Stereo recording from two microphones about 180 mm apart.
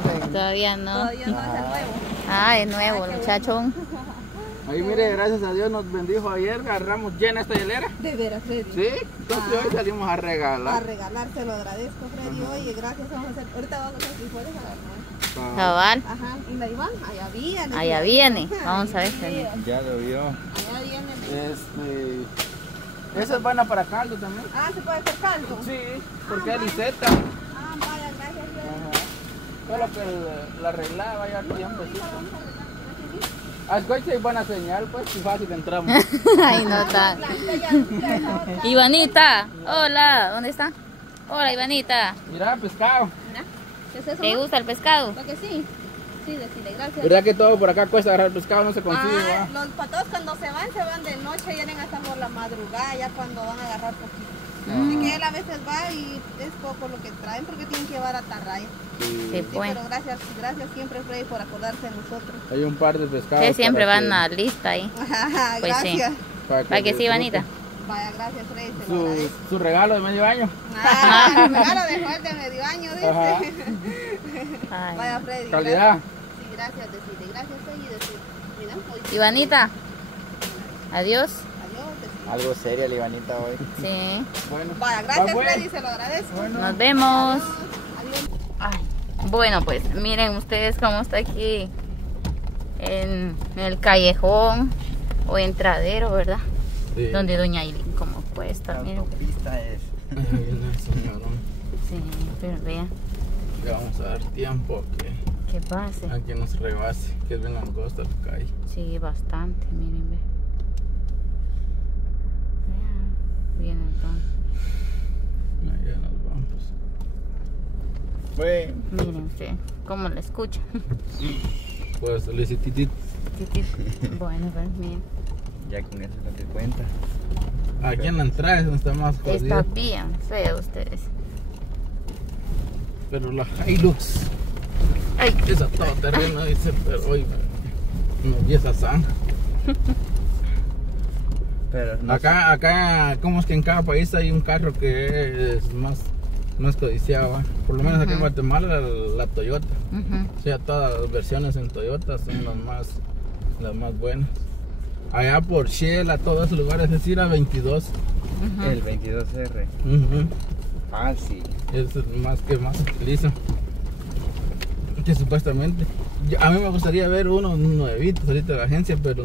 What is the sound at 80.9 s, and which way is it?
Speech, 20° left (ahead or behind).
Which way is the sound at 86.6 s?
15° left (ahead or behind).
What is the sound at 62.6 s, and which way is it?
A man's voice, 55° left (ahead or behind).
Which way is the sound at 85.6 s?
5° right (ahead or behind).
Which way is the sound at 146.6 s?
65° right (ahead or behind).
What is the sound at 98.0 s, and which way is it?
Music, 5° left (ahead or behind).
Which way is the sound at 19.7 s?
70° right (ahead or behind).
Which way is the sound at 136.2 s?
60° right (ahead or behind).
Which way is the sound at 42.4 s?
40° left (ahead or behind).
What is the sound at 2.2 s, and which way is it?
Speech, 10° left (ahead or behind).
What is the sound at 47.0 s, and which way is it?
Speech, 45° left (ahead or behind).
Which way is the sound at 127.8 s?
55° right (ahead or behind).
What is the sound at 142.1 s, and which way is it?
Speech, 55° right (ahead or behind).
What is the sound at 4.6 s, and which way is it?
Speech, 20° left (ahead or behind).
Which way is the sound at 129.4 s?
15° left (ahead or behind).